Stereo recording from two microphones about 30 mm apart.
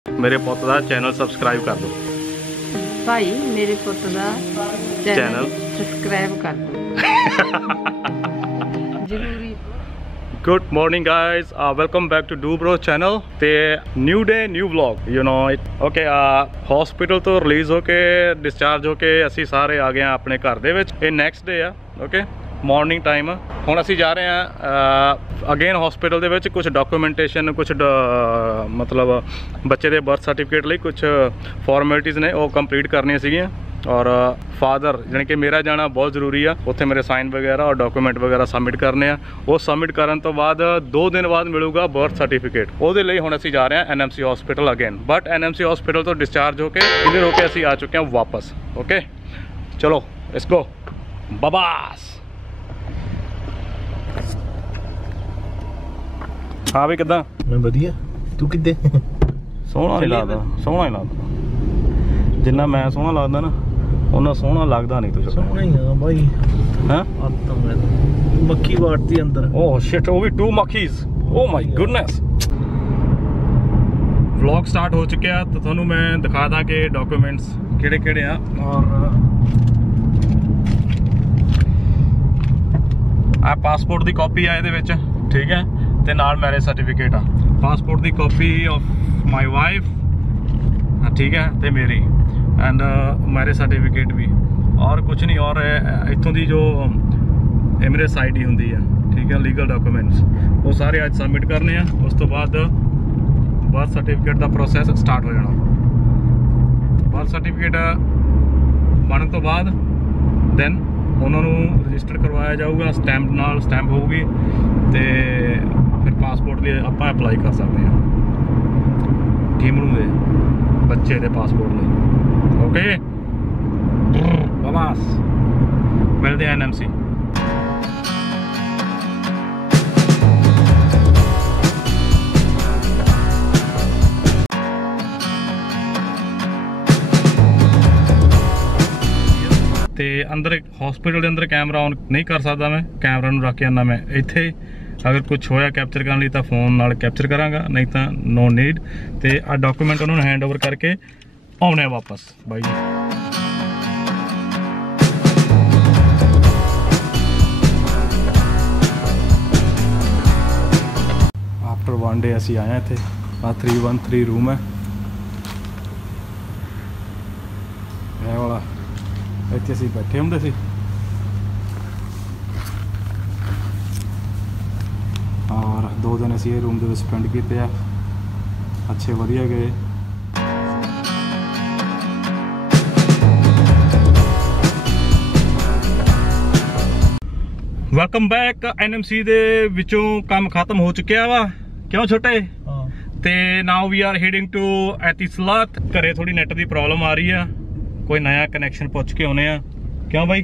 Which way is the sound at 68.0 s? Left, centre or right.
Centre.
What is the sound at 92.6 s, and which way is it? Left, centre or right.
Speech, centre.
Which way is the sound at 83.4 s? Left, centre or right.
Centre.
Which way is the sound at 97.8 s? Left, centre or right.
Centre.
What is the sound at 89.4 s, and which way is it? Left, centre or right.
Speech, centre.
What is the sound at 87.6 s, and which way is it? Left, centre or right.
Speech, centre.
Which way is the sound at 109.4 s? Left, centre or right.
Centre.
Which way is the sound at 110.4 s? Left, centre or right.
Centre.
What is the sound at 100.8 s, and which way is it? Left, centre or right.
Speech, centre.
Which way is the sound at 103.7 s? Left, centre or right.
Centre.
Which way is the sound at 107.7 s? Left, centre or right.
Centre.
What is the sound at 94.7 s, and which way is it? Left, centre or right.
Speech, centre.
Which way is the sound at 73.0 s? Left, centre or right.
Centre.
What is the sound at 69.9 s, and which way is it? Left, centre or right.
Speech, centre.